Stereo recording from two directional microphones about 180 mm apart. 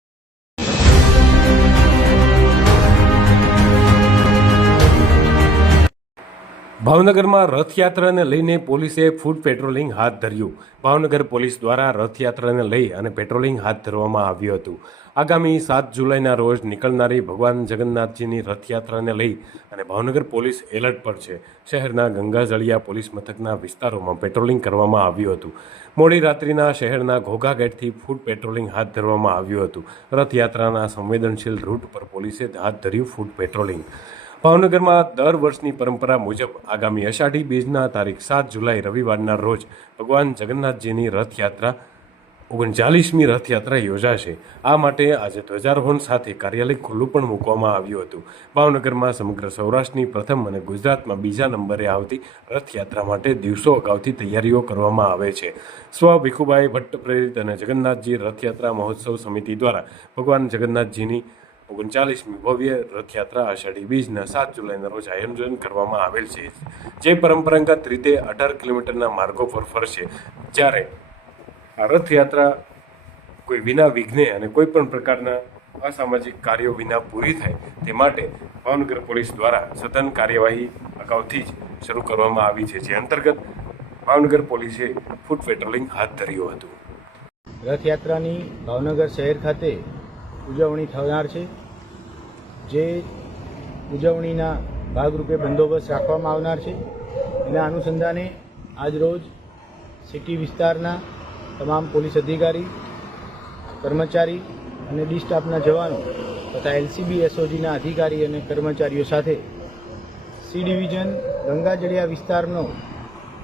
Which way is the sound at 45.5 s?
30° right (ahead or behind).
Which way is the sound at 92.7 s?
Centre (ahead or behind).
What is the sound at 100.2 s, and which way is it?
Speech, centre (ahead or behind).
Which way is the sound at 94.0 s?
Centre (ahead or behind).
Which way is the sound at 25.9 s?
25° right (ahead or behind).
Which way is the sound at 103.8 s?
Centre (ahead or behind).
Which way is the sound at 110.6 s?
Centre (ahead or behind).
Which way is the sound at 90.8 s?
Centre (ahead or behind).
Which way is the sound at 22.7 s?
30° right (ahead or behind).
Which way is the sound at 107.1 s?
Centre (ahead or behind).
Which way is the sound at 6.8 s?
30° right (ahead or behind).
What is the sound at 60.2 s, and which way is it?
Speech, 20° right (ahead or behind).